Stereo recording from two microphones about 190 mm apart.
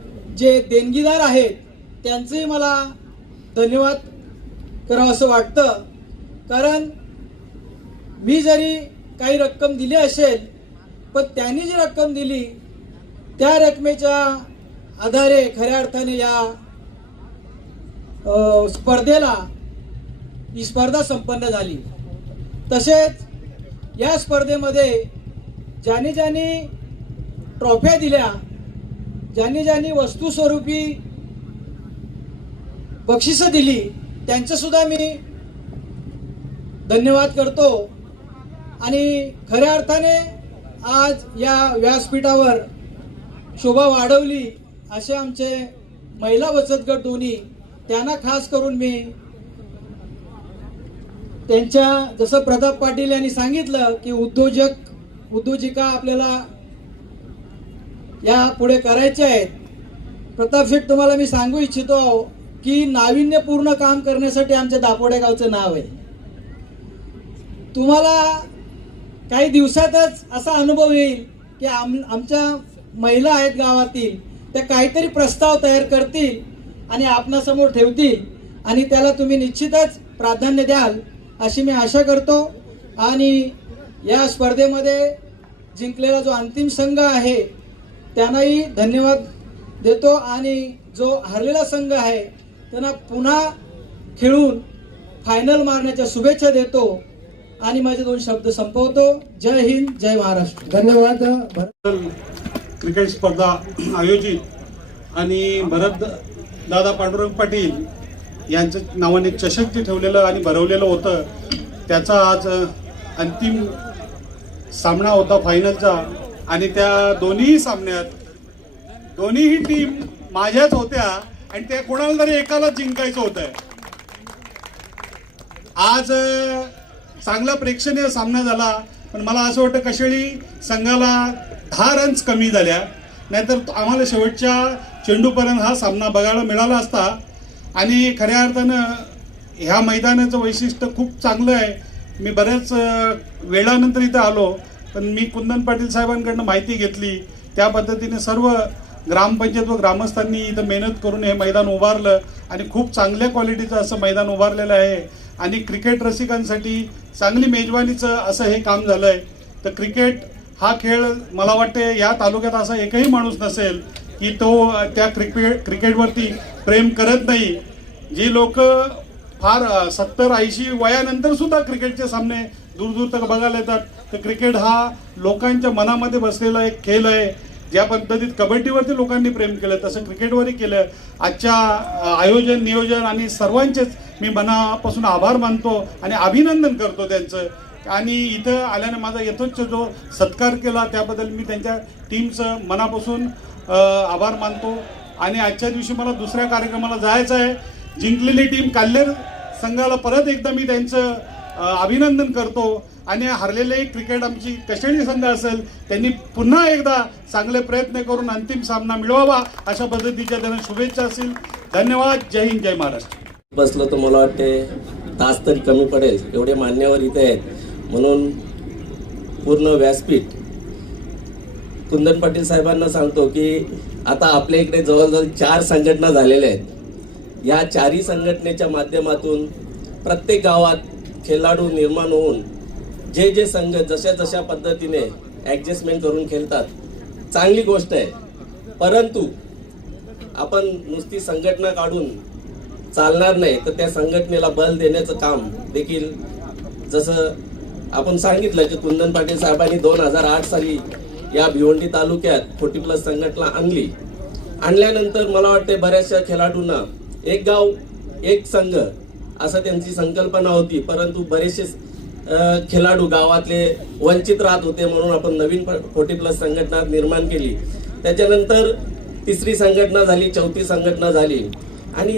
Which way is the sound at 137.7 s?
20° left (ahead or behind).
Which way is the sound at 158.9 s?
25° left (ahead or behind).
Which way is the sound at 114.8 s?
25° left (ahead or behind).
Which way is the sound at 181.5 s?
25° left (ahead or behind).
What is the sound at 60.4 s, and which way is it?
A man's voice, 30° right (ahead or behind).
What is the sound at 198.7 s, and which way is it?
A man's voice, 25° left (ahead or behind).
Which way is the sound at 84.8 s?
30° right (ahead or behind).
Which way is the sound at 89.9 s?
30° right (ahead or behind).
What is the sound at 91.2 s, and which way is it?
A man's voice, 30° right (ahead or behind).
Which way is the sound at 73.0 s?
35° right (ahead or behind).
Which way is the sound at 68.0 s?
30° right (ahead or behind).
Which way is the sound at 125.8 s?
20° left (ahead or behind).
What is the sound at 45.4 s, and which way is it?
A man's voice, 30° right (ahead or behind).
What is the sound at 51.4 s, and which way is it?
A man's voice, 30° right (ahead or behind).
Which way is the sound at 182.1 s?
25° left (ahead or behind).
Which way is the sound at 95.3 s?
30° right (ahead or behind).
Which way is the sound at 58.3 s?
30° right (ahead or behind).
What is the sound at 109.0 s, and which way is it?
A man's voice, 25° left (ahead or behind).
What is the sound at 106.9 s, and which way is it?
A man's voice, 25° left (ahead or behind).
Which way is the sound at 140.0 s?
20° left (ahead or behind).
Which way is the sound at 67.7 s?
30° right (ahead or behind).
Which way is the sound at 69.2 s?
35° right (ahead or behind).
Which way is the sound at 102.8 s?
30° left (ahead or behind).